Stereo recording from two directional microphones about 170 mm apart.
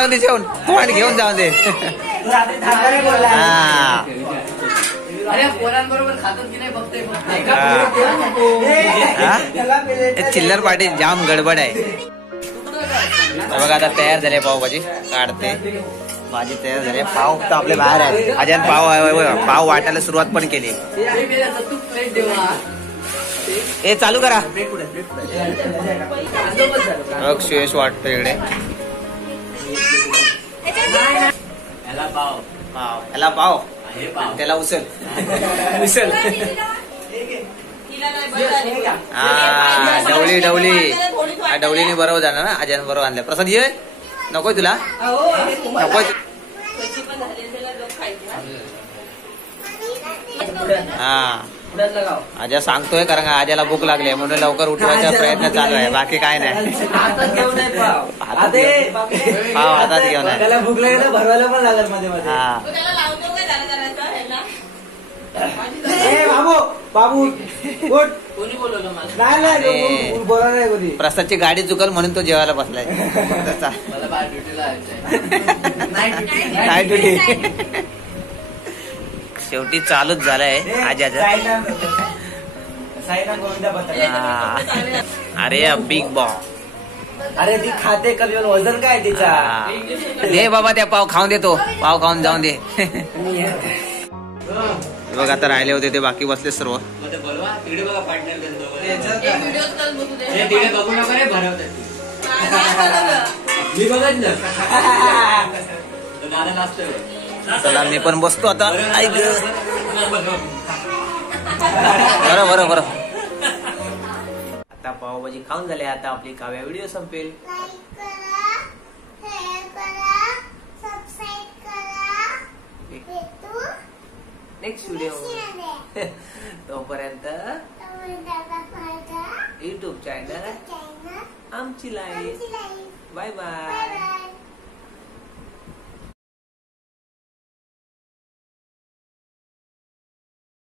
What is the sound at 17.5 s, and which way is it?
A man's voice, 10° left (ahead or behind).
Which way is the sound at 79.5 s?
Centre (ahead or behind).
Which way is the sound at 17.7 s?
35° left (ahead or behind).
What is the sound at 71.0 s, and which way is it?
A man's voice, centre (ahead or behind).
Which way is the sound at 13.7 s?
5° left (ahead or behind).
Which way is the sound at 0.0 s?
5° left (ahead or behind).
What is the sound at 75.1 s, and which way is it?
A man's voice, centre (ahead or behind).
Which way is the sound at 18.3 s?
5° left (ahead or behind).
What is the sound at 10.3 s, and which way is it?
A man's voice, centre (ahead or behind).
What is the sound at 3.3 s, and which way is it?
A man's voice, 5° left (ahead or behind).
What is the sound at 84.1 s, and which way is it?
A man's voice, centre (ahead or behind).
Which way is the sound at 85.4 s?
Centre (ahead or behind).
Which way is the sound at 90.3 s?
5° right (ahead or behind).